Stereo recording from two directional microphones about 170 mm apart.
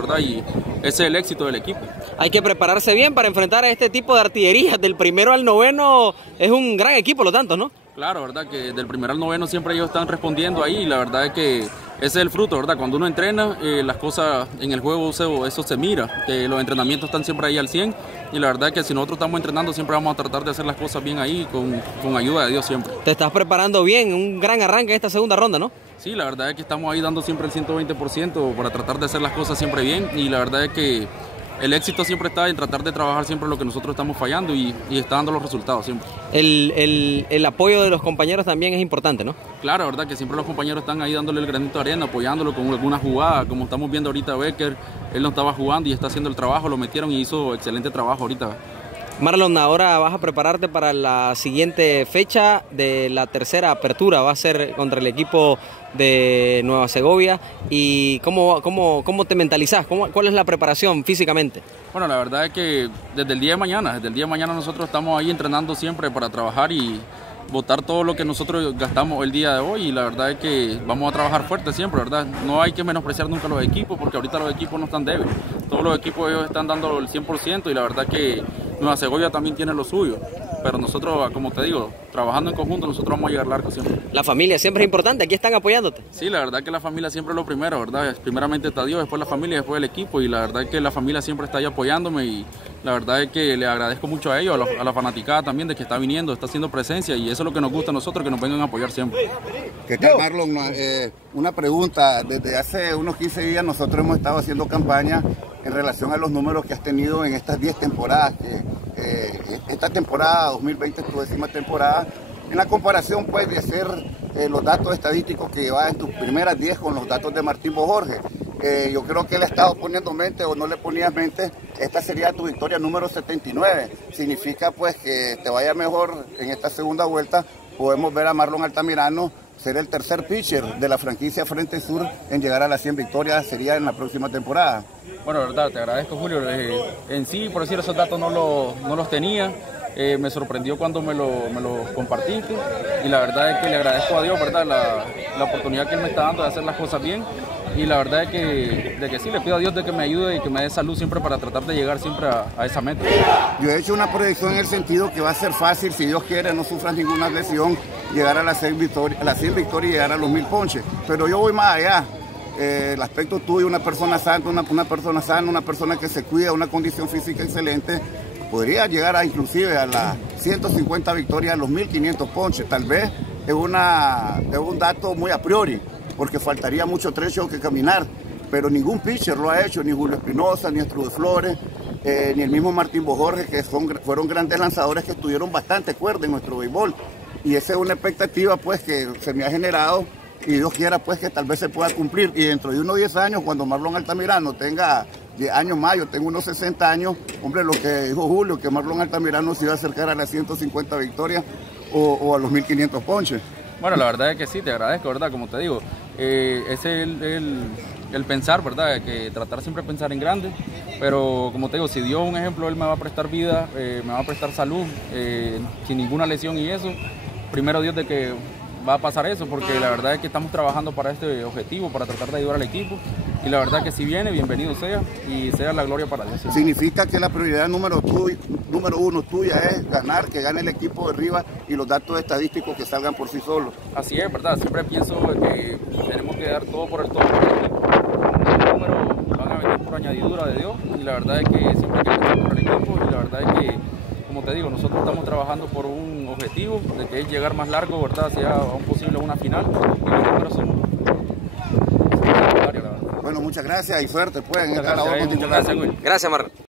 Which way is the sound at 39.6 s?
5° right (ahead or behind).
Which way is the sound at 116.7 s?
20° right (ahead or behind).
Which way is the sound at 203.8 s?
10° left (ahead or behind).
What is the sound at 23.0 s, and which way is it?
Speech, 40° right (ahead or behind).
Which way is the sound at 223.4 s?
10° left (ahead or behind).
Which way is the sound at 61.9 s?
10° right (ahead or behind).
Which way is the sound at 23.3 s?
45° right (ahead or behind).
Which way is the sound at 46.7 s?
5° right (ahead or behind).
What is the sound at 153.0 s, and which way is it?
Speech, 15° right (ahead or behind).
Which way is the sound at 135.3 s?
5° left (ahead or behind).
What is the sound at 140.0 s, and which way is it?
Speech, centre (ahead or behind).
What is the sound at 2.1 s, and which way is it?
Speech, 35° right (ahead or behind).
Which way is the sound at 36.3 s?
45° right (ahead or behind).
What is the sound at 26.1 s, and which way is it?
A man's voice, centre (ahead or behind).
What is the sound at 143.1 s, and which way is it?
Speech, 10° left (ahead or behind).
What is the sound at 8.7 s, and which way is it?
Speech, 5° right (ahead or behind).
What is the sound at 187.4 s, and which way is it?
Speech, 20° right (ahead or behind).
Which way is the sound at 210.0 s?
5° left (ahead or behind).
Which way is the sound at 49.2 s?
45° right (ahead or behind).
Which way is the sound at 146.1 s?
5° left (ahead or behind).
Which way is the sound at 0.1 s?
Centre (ahead or behind).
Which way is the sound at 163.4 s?
15° right (ahead or behind).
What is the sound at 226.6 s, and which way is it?
Speech, 20° right (ahead or behind).